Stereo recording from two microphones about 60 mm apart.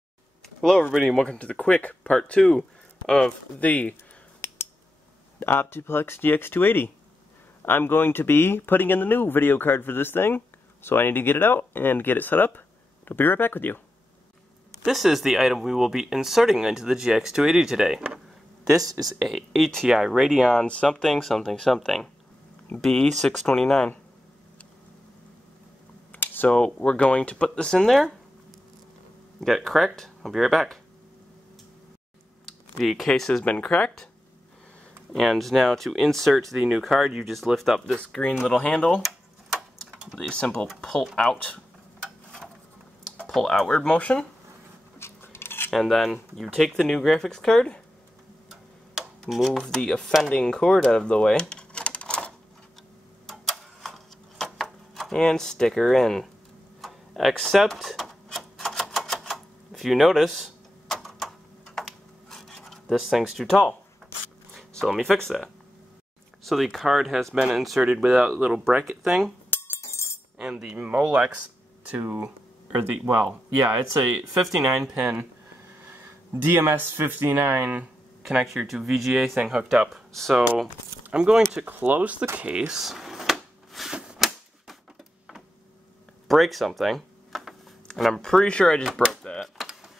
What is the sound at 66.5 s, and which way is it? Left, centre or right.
Speech, centre.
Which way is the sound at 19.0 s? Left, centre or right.
Centre.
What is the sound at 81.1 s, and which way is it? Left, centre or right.
Speech, centre.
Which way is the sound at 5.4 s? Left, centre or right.
Left.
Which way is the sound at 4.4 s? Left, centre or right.
Left.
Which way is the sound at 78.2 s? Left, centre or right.
Centre.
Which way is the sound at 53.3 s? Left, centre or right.
Centre.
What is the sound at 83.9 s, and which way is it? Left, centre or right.
Typewriter, centre.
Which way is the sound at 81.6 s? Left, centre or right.
Right.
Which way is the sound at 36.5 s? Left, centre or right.
Centre.